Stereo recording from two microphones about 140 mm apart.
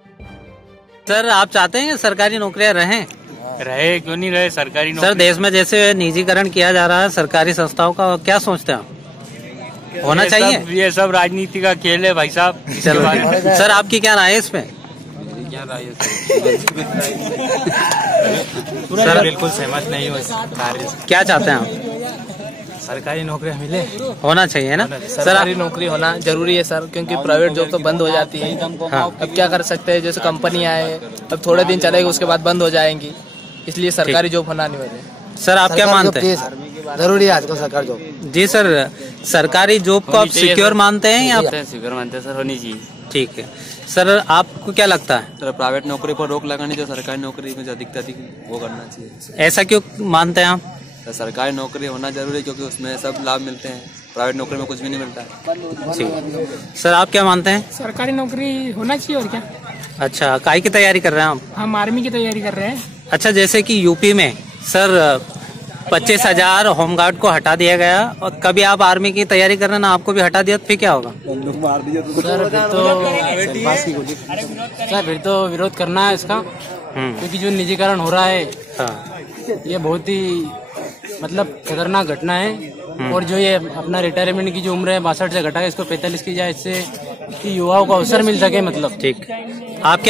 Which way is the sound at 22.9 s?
5° left (ahead or behind).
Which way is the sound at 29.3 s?
10° left (ahead or behind).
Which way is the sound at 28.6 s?
5° right (ahead or behind).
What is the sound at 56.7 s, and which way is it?
A man's voice, centre (ahead or behind).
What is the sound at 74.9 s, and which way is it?
A man's voice, 10° left (ahead or behind).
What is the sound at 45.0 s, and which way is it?
A man's voice, centre (ahead or behind).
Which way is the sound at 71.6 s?
65° right (ahead or behind).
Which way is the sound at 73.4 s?
75° left (ahead or behind).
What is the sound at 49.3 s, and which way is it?
A man's voice, centre (ahead or behind).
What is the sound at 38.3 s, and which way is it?
Speech, centre (ahead or behind).